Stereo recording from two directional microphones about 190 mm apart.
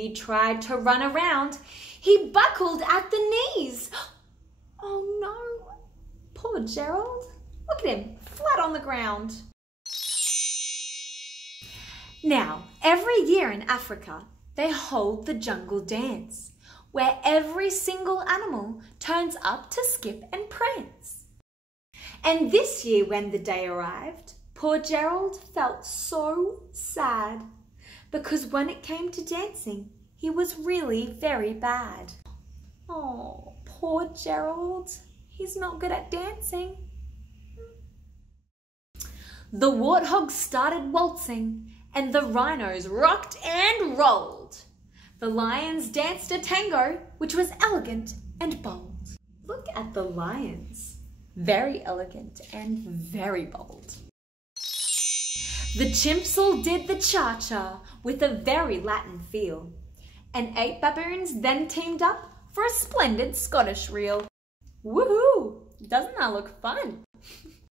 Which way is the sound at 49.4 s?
10° right (ahead or behind).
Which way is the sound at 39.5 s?
5° right (ahead or behind).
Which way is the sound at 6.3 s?
5° right (ahead or behind).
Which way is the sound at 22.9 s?
5° right (ahead or behind).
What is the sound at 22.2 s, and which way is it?
A woman's voice, 10° right (ahead or behind).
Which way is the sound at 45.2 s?
5° right (ahead or behind).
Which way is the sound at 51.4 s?
10° right (ahead or behind).